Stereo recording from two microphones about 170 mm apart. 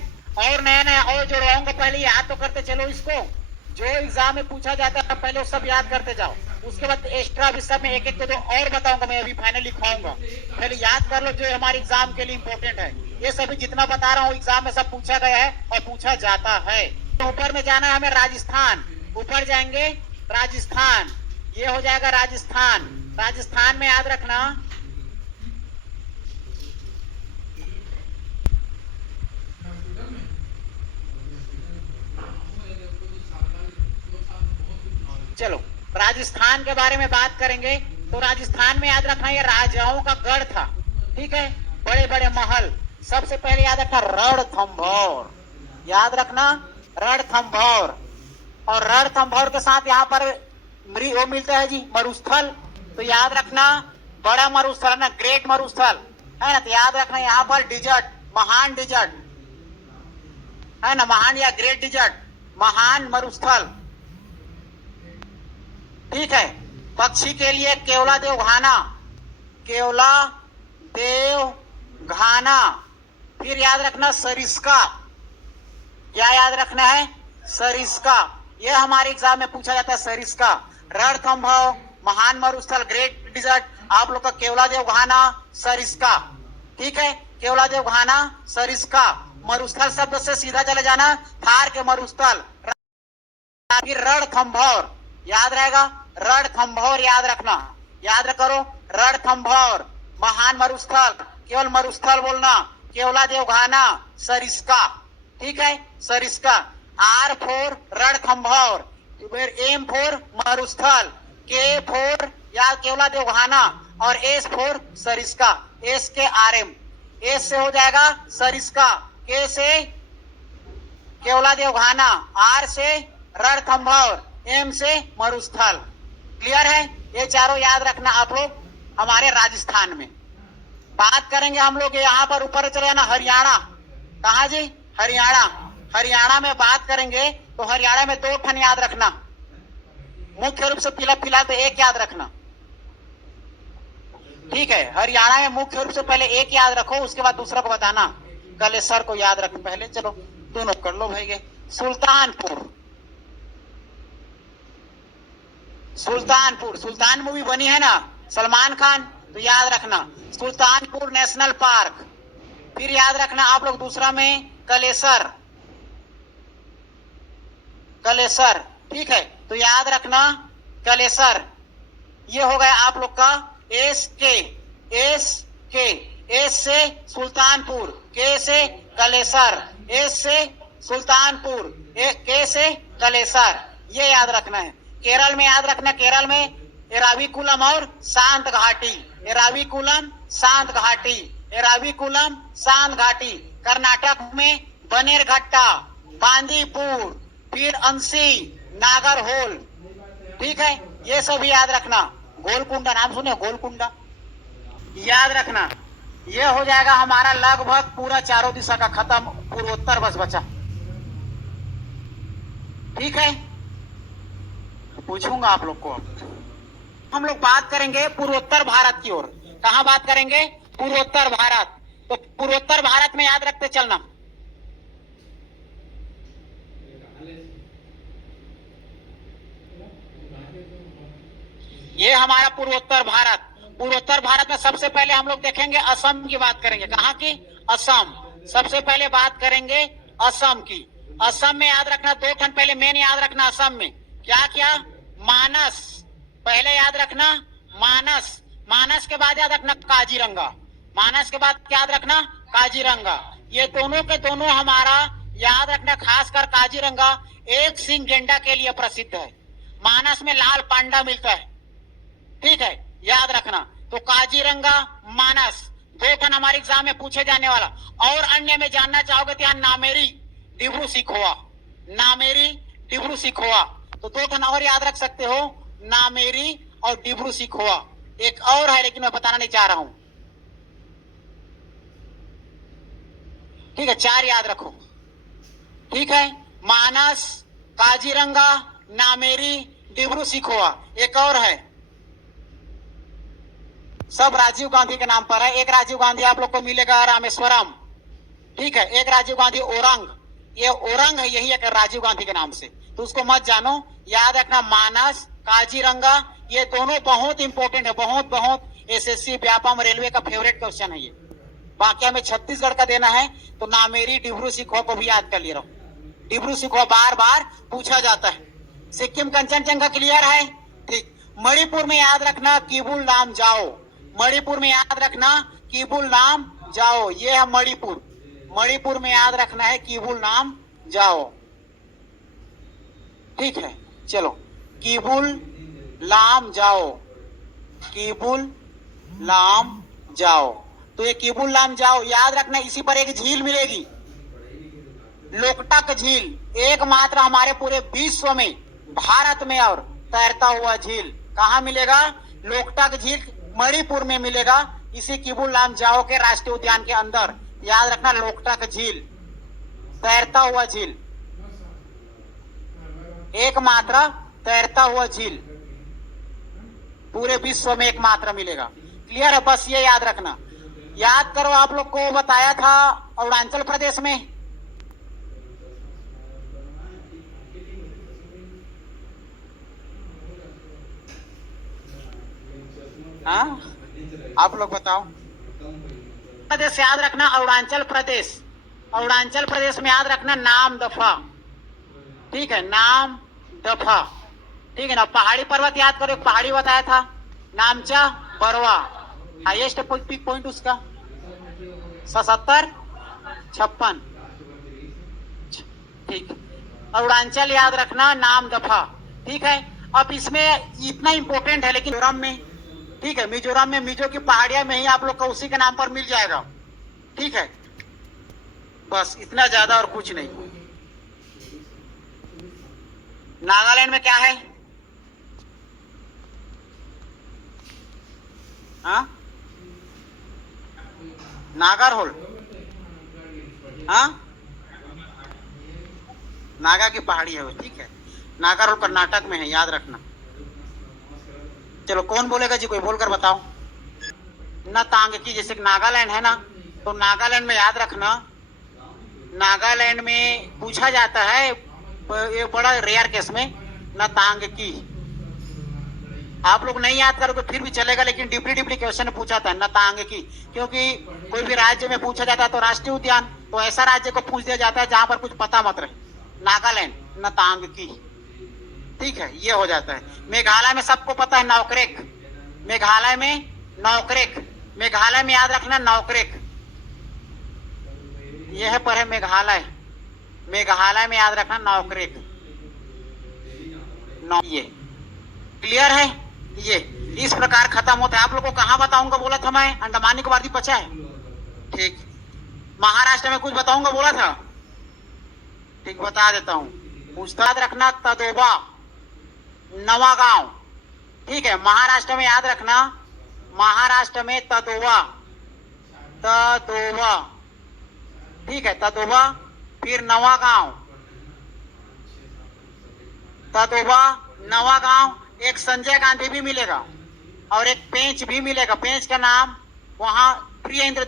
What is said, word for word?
और नया नया और जुड़वाऊंगा। पहले याद तो करते चलो इसको, जो एग्जाम में पूछा जाता है पहले सब याद करते जाओ, उसके बाद एक्स्ट्रा विषय में एक एक को तो और बताऊंगा मैं, अभी फाइनल लिखवाऊंगा। पहले याद कर लो जो हमारे एग्जाम के लिए इम्पोर्टेंट है। ये सभी जितना बता रहा हूँ एग्जाम में सब पूछा गया है और पूछा जाता है। तो ऊपर में जाना है हमें राजस्थान, ऊपर जाएंगे राजस्थान, ये हो जाएगा राजस्थान। राजस्थान में याद रखना चलो राजस्थान के बारे में बात करेंगे। तो राजस्थान में याद रखना ये राजाओं का गढ़ था, ठीक है, बड़े बड़े महल। सबसे पहले याद रखना रणथंभौर, याद रखना रणथंभौर। और रणथंभौर के साथ यहाँ पर वो मिलता है जी मरुस्थल, तो याद रखना बड़ा मरुस्थल ना, ग्रेट मरुस्थल है ना। तो याद रखना यहाँ पर डिजर्ट, महान डिजर्ट है ना, महान या ग्रेट डिजर्ट, महान मरुस्थल, ठीक है। पक्षी के लिए केवला देव घाना, केवला देव घाना। फिर याद रखना सरिस्का, क्या याद रखना है सरिस्का, यह हमारे एग्जाम में पूछा जाता है सरिस्का। रणथंभौर, महान मरुस्थल, ग्रेट डिजर्ट, आप लोग का केवला देव घाना, सरिस्का, ठीक है। केवला देव घाना, सरिस्का। मरुस्थल शब्द से सीधा चले जाना थार के मरुस्थल। रणथंभौर याद रहेगा, रणथंभौर याद रखना, याद करो रणथंभौर, महान मरुस्थल, केवल मरुस्थल बोलना, केवला देव घाना, सरिस्का, ठीक है, Sariska. Are four Ranthambore, M four मरुस्थल, के फोर या केवला देव घाना और एस फोर सरिस्का। एस के आर एम, एस से हो जाएगा सरिस्का, के से केवला देव घाना, आर से रणथंभौर, एम से मरुस्थल। क्लियर है, ये चारों याद रखना आप लोग हमारे राजस्थान में। बात करेंगे हम लोग यहाँ पर ऊपर चले जाना हरियाणा, कहा जी हरियाणा। हरियाणा में बात करेंगे तो हरियाणा में दो ठन याद रखना, मुख्य रूप से फिलहाल फिलहाल तो एक याद रखना, ठीक है। हरियाणा में मुख्य रूप से पहले एक याद रखो, उसके बाद दूसरा को बताना। कलेसर को याद रख पहले, चलो दोनों कर लो भाई। सुल्तानपुर, सुल्तानपुर, सुल्तान मूवी बनी है ना सलमान खान, तो याद रखना सुल्तानपुर नेशनल पार्क। फिर याद रखना आप लोग दूसरा में कलेसर, कलेसर, ठीक है। तो याद रखना कलेसर, ये हो गया आप लोग का एस के, एस के, एस से सुल्तानपुर, के से कलेसर, एस से सुल्तानपुर, के से कलेसर, ये याद रखना है। केरल में याद रखना, केरल में एराविकुलम और शांत घाटी, एराविकुलम शांत घाटी, एराविकुलम शांत घाटी। कर्नाटक में बनेरघट्टा, बांदीपुर, फिर अंसी, नागरहोल, ठीक है, ये सब याद रखना। गोलकुंडा नाम सुने, गोलकुंडा याद रखना। ये हो जाएगा हमारा लगभग पूरा चारों दिशा का खत्म, पूर्वोत्तर बस बचा, ठीक है। पूछूंगा आप लोग को। हम लोग बात करेंगे पूर्वोत्तर भारत की ओर। कहां बात करेंगे? पूर्वोत्तर भारत। तो पूर्वोत्तर भारत में याद रखते चलना, ये हमारा पूर्वोत्तर भारत। पूर्वोत्तर भारत में सबसे पहले हम लोग देखेंगे असम की बात करेंगे। कहां की? असम। सबसे पहले बात करेंगे असम की। असम में याद रखना दो ठन, पहले मेन याद रखना असम में क्या क्या? मानस, पहले याद रखना मानस। मानस के बाद याद रखना काजीरंगा। मानस के बाद क्या याद रखना? काजीरंगा। ये दोनों के दोनों हमारा याद रखना, खासकर काजीरंगा एक सिंह गेंडा के लिए प्रसिद्ध है। मानस में लाल पांडा मिलता है, ठीक है, याद रखना। तो काजीरंगा, मानस दो ठन हमारे एग्जाम में पूछे जाने वाला। और अन्य में जानना चाहोगे तो यहाँ नामेरी, डिब्रू सिखोवा, नामेरी, डिब्रू सिखोवा। तो दो ठन और याद रख सकते हो, नामेरी और डिब्रू सिखोवा। एक और है लेकिन मैं बताना नहीं चाह रहा हूं। ठीक है, चार याद रखो। ठीक है, मानस, काजीरंगा, नामेरी, डिब्रू सिखोआ। एक और है, सब राजीव गांधी के नाम पर है। एक राजीव गांधी आप लोग को मिलेगा रामेश्वरम। ठीक है, एक राजीव गांधी औरंग, ये औरंग है, यही एक राजीव गांधी के नाम से, तो उसको मत जानो, याद रखना। मानस, काजीरंगा, ये दोनों बहुत इंपॉर्टेंट है, बहुत बहुत एसएससी, व्यापम, रेलवे का फेवरेट क्वेश्चन है ये। बाकी हमें छत्तीसगढ़ का देना है, तो नामेरी, डिब्रू सिखोआ को भी याद कर ले रहा हूँ। डिब्रू सिखोआ बार बार पूछा जाता है। सिक्किम कंचनजंगा क्लियर है। ठीक, मणिपुर में याद रखना किबुल नाम जाओ। मणिपुर में याद रखना किबुल नाम जाओ, ये है मणिपुर। मणिपुर में याद रखना है किबुल नाम जाओ। ठीक है, चलो, किबुल लाम जाओ, किबुल लाम जाओ। तो ये किबुल लाम जाओ याद रखना। इसी पर एक झील मिलेगी, लोकटक झील, एकमात्र हमारे पूरे विश्व में, भारत में और तैरता हुआ झील। कहाँ मिलेगा? लोकटक झील मणिपुर में मिलेगा, इसी किबुल लाम जाओ के राष्ट्रीय उद्यान के अंदर। याद रखना, लोकटक झील, तैरता हुआ झील, एकमात्र तैरता हुआ झील पूरे विश्व में एकमात्र मिलेगा। क्लियर है? बस ये याद रखना। याद करो, आप लोग को बताया था अरुणाचल प्रदेश में, हाँ आप लोग बताओ। प्रदेश याद रखना, अरुणाचल प्रदेश, अरुणाचल प्रदेश में याद रखना नाम दफा। ठीक है, नाम दफा। ठीक है ना। पहाड़ी पर्वत याद करो, एक पहाड़ी बताया था, नामचा बरवा, हाईएस्ट पीक पॉइंट उसका सत्तर छप्पन। ठीक, अरुणाचल याद रखना नाम दफा। ठीक है, अब इसमें इतना इंपॉर्टेंट है, लेकिन मिजोरम में, ठीक है, मिजोरम में मिजो की पहाड़ियां में ही आप लोग को उसी के नाम पर मिल जाएगा। ठीक है, बस इतना ज्यादा और कुछ नहीं। नागालैंड में क्या है? हाँ, नागरहोल। हाँ, नागा की पहाड़ी है वो। ठीक है, नागरहोल कर्नाटक में है, याद रखना। चलो, कौन बोलेगा जी? कोई बोलकर बताओ। नतांग की, जैसे नागालैंड है ना, तो नागालैंड में याद रखना, नागालैंड में पूछा जाता है, ये बड़ा रेयर केस में, नतांग की। आप लोग नहीं याद करोगे फिर भी चलेगा, लेकिन डिपली डिपली क्वेश्चन पूछा था नतांग की, क्योंकि कोई भी राज्य में पूछा जाता है तो राष्ट्रीय उद्यान, तो ऐसा राज्य को पूछ दिया जाता है जहां पर कुछ पता मत रहे। नागालैंड, नतांग की। ठीक है, ये हो जाता है। मेघालय में सबको पता है नौकरेक, मेघालय में नौकरेक, मेघालय में याद रखना नौकरेक, यह पर है मेघालय, मेघालय में याद रखना नौकरेक। नौ, ये क्लियर है? ये इस प्रकार खत्म होता है। आप लोगों को कहाँ बताऊंगा बोला था मैं? अंडमान निकोबार द्वीप बचा है। ठीक, महाराष्ट्र में कुछ बताऊंगा बोला था। ठीक, बता देता हूँ, पूछता याद रखना तदोबा, नवागांव। ठीक है, महाराष्ट्र में याद रखना, महाराष्ट्र में तदोबा, तदोबा। ठीक है, तदोबा, फिर नवागांव, तदोबा, नवागांव। एक संजय गांधी भी मिलेगा और एक पेंच भी मिलेगा। पेंच का नाम वहां प्रिय इंद्र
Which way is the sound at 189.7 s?
20° right (ahead or behind).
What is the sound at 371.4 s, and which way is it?
A man's voice, 30° right (ahead or behind).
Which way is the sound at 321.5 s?
30° right (ahead or behind).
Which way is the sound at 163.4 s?
25° right (ahead or behind).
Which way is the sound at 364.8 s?
30° right (ahead or behind).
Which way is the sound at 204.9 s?
5° right (ahead or behind).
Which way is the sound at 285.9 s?
30° right (ahead or behind).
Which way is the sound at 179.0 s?
20° right (ahead or behind).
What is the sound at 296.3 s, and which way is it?
A man's voice, 30° right (ahead or behind).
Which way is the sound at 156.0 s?
25° right (ahead or behind).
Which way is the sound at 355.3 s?
30° right (ahead or behind).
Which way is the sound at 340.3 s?
30° right (ahead or behind).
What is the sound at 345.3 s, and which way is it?
A man's voice, 25° right (ahead or behind).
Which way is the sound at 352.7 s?
30° right (ahead or behind).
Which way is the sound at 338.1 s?
30° right (ahead or behind).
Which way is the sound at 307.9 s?
30° right (ahead or behind).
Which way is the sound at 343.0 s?
35° right (ahead or behind).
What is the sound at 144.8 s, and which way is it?
A woman's voice, 20° right (ahead or behind).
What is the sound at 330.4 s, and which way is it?
A man's voice, 30° right (ahead or behind).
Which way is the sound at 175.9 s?
20° right (ahead or behind).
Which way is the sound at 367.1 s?
30° right (ahead or behind).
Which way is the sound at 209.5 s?
20° right (ahead or behind).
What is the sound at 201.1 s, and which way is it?
A man's voice, 20° right (ahead or behind).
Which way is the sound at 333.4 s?
30° right (ahead or behind).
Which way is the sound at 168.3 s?
25° right (ahead or behind).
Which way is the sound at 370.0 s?
30° right (ahead or behind).